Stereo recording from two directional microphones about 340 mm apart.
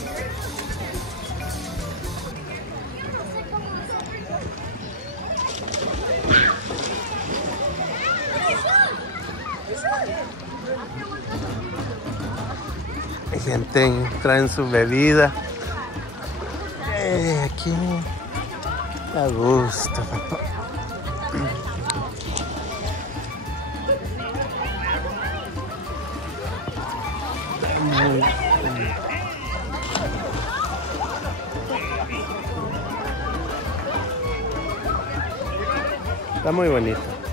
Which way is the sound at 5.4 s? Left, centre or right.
Right.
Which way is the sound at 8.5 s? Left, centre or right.
Centre.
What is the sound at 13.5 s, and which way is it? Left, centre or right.
Speech, centre.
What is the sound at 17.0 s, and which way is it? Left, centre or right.
Music, centre.